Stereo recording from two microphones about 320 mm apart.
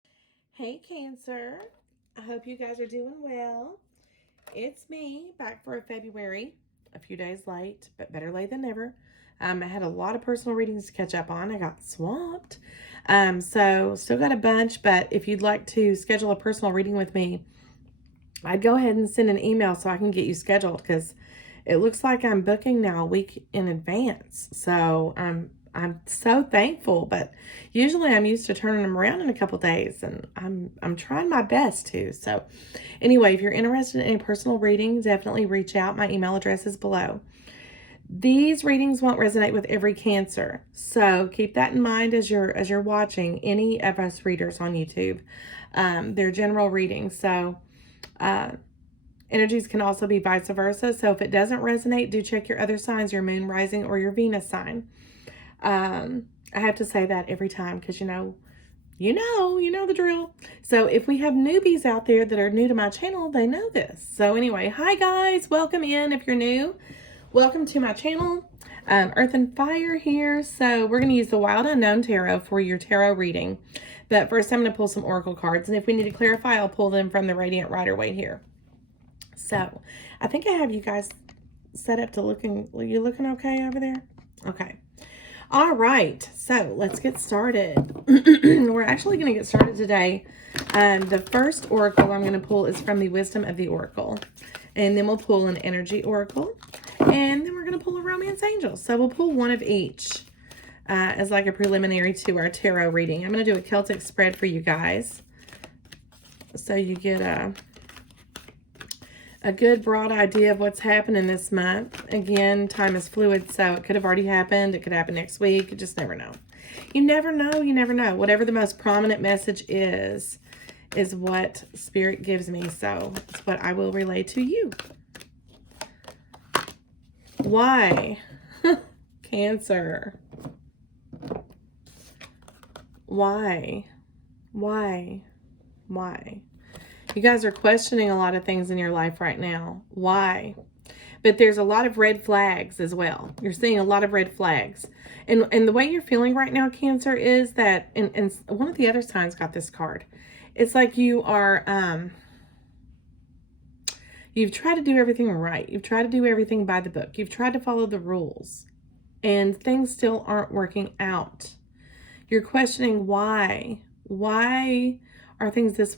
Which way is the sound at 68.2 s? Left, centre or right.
Centre.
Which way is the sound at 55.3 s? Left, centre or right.
Centre.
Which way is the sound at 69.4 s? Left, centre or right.
Centre.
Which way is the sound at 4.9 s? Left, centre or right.
Centre.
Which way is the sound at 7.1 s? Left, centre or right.
Centre.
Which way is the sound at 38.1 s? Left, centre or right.
Centre.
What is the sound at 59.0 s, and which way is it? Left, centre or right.
A woman's voice, centre.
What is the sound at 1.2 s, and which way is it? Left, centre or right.
A woman's voice, centre.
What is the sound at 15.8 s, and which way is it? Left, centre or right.
A woman's voice, centre.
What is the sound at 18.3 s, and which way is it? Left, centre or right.
A woman's voice, centre.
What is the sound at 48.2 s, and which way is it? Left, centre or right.
A woman's voice, centre.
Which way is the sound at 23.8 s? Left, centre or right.
Centre.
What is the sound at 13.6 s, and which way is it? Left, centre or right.
A woman's voice, centre.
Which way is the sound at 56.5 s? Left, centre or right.
Centre.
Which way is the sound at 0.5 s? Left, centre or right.
Left.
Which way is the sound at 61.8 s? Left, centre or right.
Centre.